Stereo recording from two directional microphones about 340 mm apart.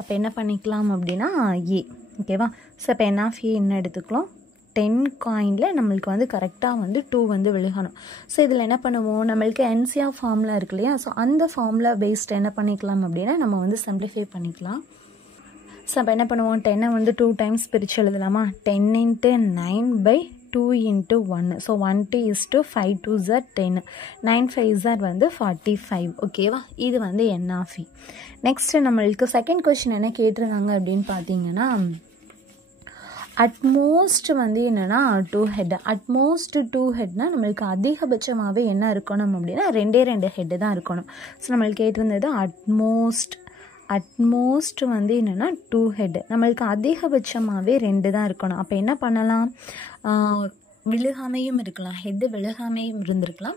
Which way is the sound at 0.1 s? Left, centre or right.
Centre.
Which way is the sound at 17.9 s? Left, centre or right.
Centre.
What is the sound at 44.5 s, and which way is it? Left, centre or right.
A woman's voice, centre.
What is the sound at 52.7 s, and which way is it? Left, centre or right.
A woman's voice, centre.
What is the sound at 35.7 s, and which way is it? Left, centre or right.
A woman's voice, centre.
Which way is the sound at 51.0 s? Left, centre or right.
Centre.